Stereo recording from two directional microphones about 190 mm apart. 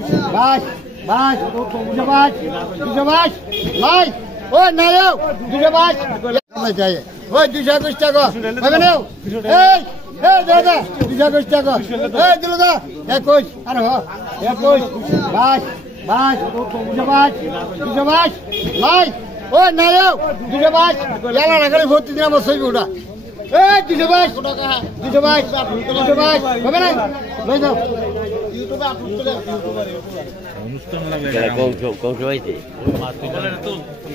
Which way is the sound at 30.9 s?
80° right.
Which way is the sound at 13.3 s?
10° right (ahead or behind).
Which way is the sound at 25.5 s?
25° left (ahead or behind).